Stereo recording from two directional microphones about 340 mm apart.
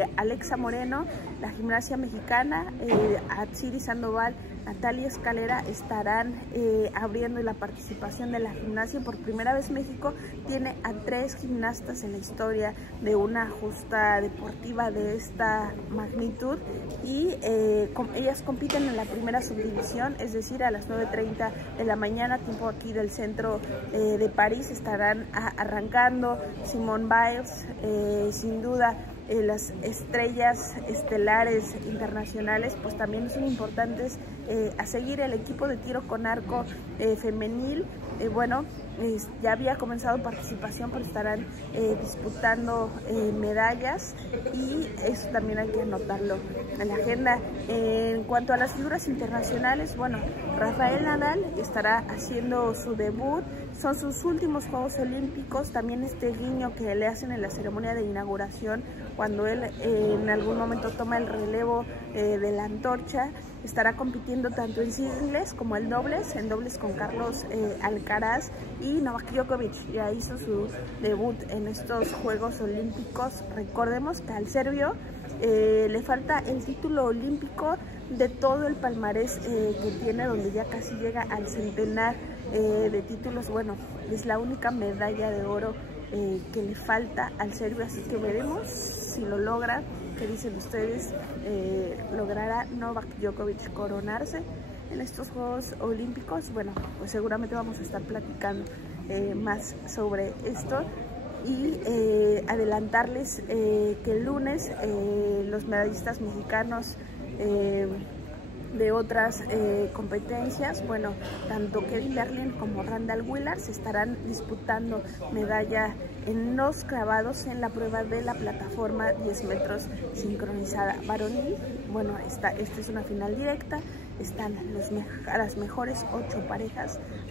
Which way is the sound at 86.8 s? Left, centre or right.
Centre.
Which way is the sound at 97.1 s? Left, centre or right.
Centre.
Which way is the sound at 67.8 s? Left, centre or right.
Centre.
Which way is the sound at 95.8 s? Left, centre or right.
Centre.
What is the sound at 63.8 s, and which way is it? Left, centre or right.
A woman's voice, centre.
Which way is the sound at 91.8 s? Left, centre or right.
Centre.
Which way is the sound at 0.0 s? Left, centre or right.
Centre.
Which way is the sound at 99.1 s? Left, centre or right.
Centre.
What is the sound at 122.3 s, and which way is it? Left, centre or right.
Speech, centre.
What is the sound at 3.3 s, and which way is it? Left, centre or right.
A woman's voice, centre.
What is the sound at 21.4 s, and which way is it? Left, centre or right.
A woman's voice, centre.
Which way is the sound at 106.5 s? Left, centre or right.
Centre.